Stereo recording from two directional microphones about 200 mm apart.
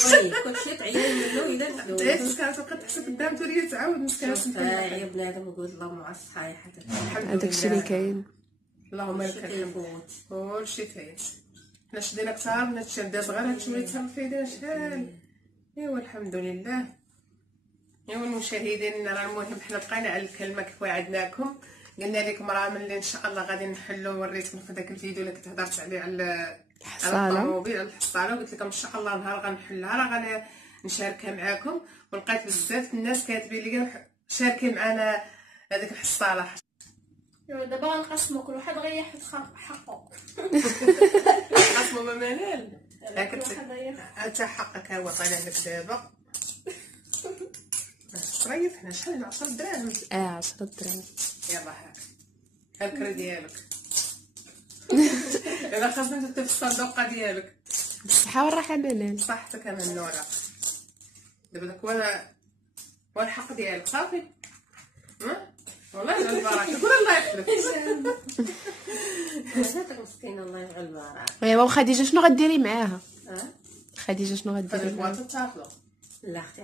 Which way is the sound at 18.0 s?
Centre (ahead or behind).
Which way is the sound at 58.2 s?
Centre (ahead or behind).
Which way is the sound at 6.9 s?
Centre (ahead or behind).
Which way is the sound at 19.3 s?
Centre (ahead or behind).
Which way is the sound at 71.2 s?
Centre (ahead or behind).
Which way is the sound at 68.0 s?
Centre (ahead or behind).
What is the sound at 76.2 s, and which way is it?
Speech, 15° left (ahead or behind).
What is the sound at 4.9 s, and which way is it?
Speech, 25° left (ahead or behind).